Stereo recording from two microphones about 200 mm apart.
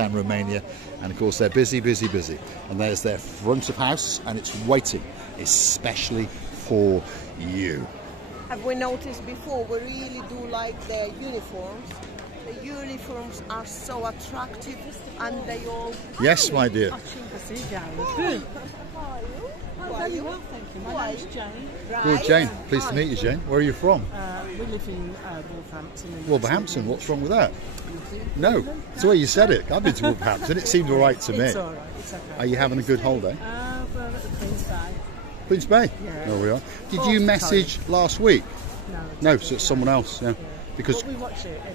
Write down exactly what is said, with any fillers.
and Romania, and of course they're busy, busy, busy. And there's their front of house, and it's waiting, especially for you. Have we noticed before, we really do like their uniforms. The uniforms are so attractive, and they all... Yes, my dear. Oh, Who are you? Well, thank you. My name's Jane. Right. Good, Jane. Pleased Hi. to meet you, Jane. Where are you from? Uh, we live in uh, Wolverhampton. Wolverhampton? What's wrong with that? No. It's the way you said it. I've been to Wolverhampton. It seemed all right to me. It's all right. It's okay. Are you having a good holiday? Uh, well, at the Queen's Bay. Queen's Bay? Yeah. There we are. Did you message last week? No. No, so it's someone else. Yeah. yeah. Because well, we watch it.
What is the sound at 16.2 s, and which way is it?
Speech, 60° right (ahead or behind).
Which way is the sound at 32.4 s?
60° right (ahead or behind).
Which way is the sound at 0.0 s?
50° right (ahead or behind).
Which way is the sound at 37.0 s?
60° right (ahead or behind).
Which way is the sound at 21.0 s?
20° right (ahead or behind).